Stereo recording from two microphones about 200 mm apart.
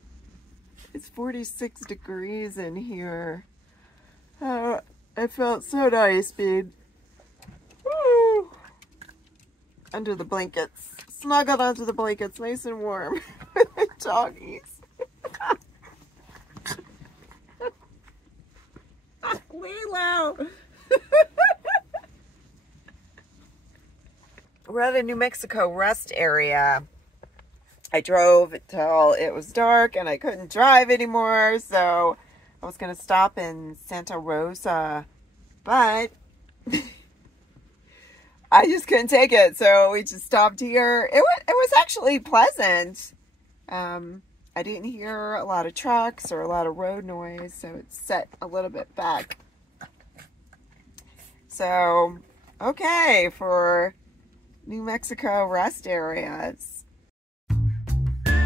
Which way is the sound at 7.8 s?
10° left (ahead or behind).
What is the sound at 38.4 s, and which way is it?
Speech, 10° left (ahead or behind).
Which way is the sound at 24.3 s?
10° left (ahead or behind).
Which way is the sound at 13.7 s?
15° left (ahead or behind).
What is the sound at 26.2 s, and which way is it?
Speech, 15° left (ahead or behind).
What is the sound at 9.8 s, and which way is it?
Speech, 20° left (ahead or behind).